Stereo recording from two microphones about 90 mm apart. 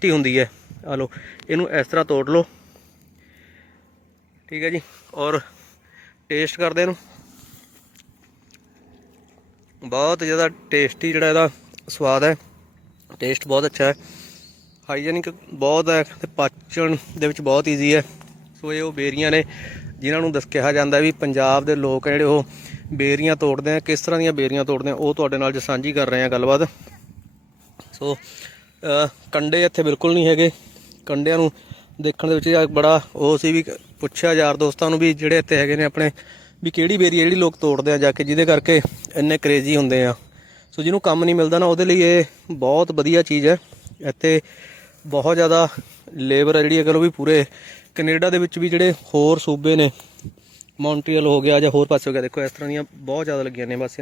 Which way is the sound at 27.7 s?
70° right (ahead or behind).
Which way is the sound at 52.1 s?
15° right (ahead or behind).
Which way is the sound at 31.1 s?
55° right (ahead or behind).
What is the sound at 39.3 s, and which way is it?
Speech, 20° right (ahead or behind).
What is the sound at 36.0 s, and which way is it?
Speech, 45° right (ahead or behind).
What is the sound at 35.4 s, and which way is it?
Speech, 25° right (ahead or behind).